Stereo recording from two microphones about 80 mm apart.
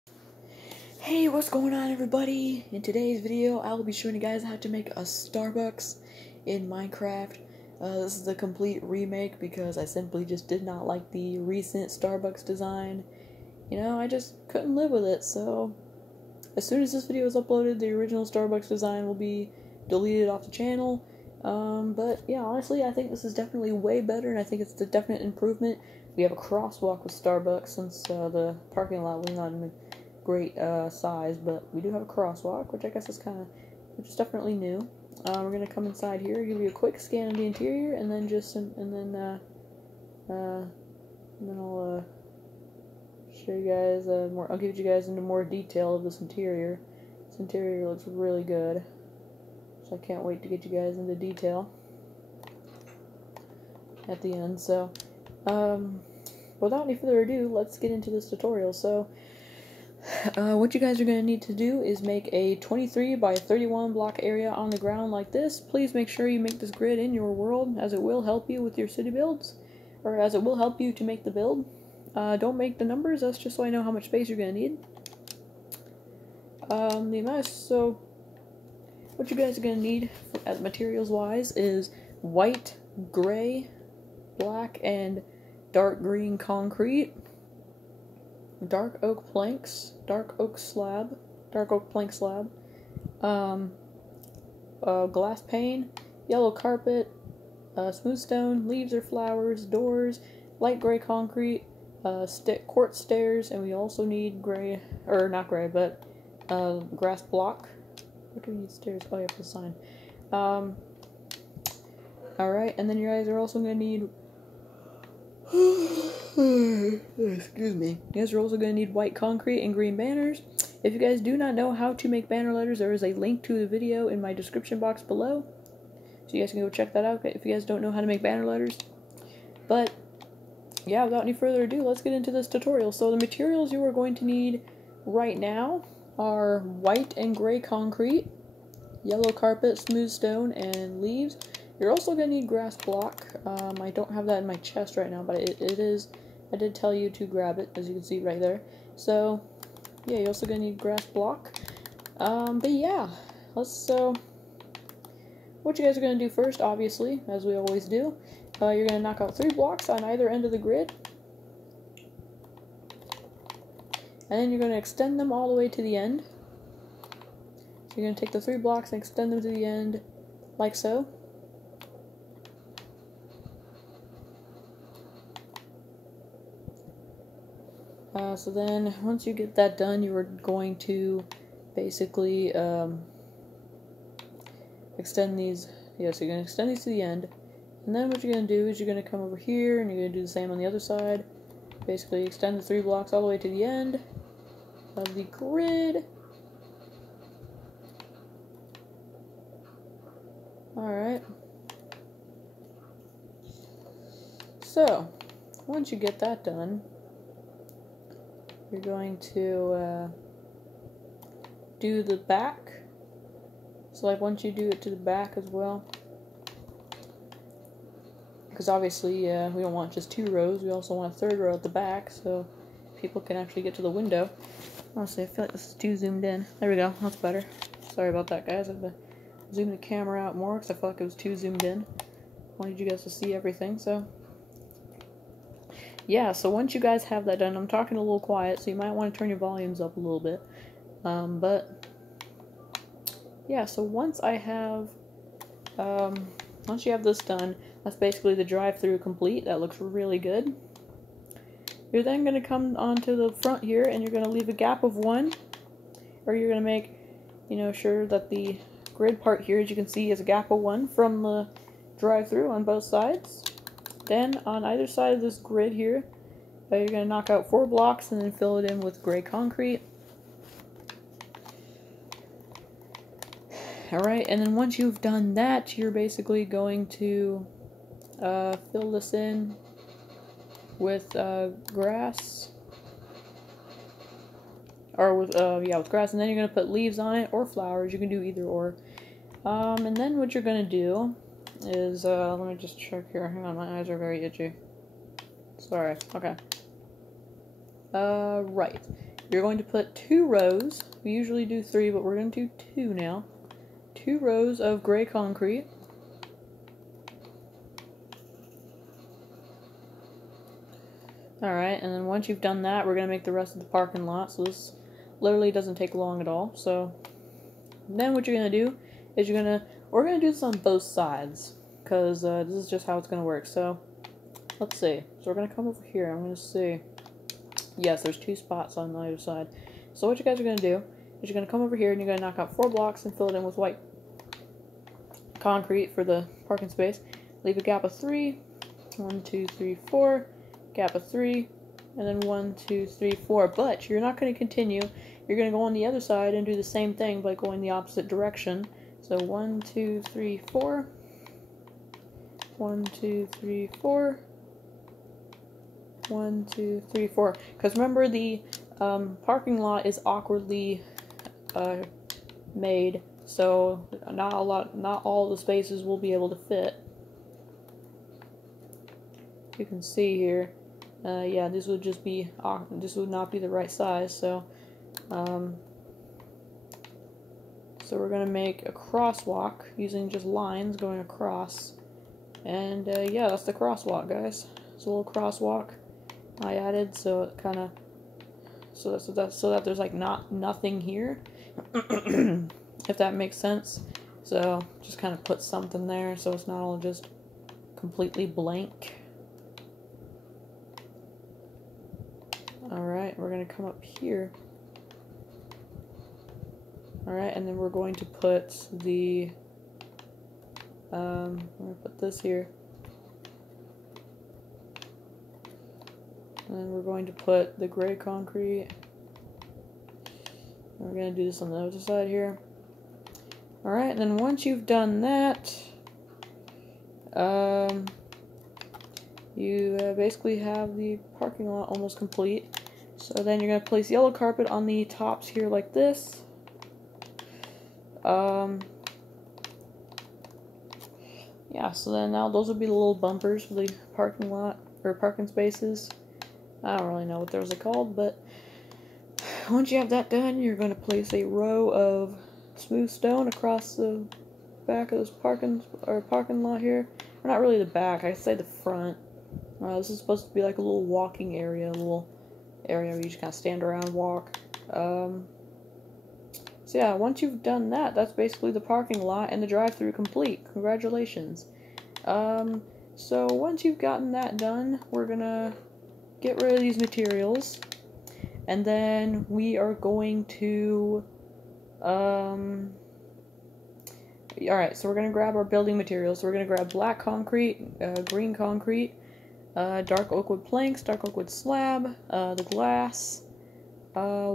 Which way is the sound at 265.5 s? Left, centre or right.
Centre.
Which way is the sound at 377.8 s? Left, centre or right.
Centre.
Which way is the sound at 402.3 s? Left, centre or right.
Centre.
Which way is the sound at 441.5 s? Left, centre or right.
Centre.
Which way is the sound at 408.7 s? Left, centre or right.
Centre.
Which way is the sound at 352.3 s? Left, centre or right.
Centre.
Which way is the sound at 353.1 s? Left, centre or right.
Centre.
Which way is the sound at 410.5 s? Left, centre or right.
Centre.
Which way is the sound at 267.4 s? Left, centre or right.
Centre.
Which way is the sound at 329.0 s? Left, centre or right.
Centre.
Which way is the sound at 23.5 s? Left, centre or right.
Centre.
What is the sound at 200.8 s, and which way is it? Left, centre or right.
Speech, centre.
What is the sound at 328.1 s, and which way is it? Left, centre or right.
Speech, centre.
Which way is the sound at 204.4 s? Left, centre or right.
Centre.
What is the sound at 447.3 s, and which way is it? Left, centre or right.
Speech, centre.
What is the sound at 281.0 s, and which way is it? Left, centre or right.
Speech, centre.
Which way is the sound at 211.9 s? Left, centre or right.
Centre.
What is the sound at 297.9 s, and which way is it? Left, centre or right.
Speech, centre.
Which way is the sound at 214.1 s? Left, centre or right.
Centre.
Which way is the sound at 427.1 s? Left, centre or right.
Centre.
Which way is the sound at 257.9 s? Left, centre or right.
Centre.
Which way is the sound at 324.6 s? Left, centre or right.
Centre.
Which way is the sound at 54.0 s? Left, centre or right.
Centre.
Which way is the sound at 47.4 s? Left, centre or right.
Centre.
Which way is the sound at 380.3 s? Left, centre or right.
Centre.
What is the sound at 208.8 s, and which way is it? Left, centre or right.
Speech, centre.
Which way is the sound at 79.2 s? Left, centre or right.
Centre.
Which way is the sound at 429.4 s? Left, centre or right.
Centre.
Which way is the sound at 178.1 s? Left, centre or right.
Centre.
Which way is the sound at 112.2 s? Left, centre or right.
Centre.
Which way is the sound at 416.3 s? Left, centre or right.
Centre.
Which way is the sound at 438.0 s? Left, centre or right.
Centre.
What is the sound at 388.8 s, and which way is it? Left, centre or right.
Speech, centre.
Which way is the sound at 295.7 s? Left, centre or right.
Centre.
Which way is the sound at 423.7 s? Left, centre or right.
Centre.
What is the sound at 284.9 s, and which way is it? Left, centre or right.
A woman's voice, centre.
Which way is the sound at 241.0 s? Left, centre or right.
Centre.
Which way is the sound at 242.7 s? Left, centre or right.
Centre.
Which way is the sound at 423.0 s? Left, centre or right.
Centre.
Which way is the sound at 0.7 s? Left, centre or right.
Centre.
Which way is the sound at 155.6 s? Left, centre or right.
Centre.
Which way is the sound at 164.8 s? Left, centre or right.
Centre.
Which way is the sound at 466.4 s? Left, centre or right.
Centre.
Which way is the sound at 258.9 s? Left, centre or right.
Centre.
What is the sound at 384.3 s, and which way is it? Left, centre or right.
Speech, centre.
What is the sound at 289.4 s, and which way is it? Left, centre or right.
Speech, centre.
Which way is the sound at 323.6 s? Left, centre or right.
Centre.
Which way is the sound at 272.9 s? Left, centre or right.
Centre.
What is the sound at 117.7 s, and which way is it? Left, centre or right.
Speech, centre.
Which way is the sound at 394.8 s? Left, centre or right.
Centre.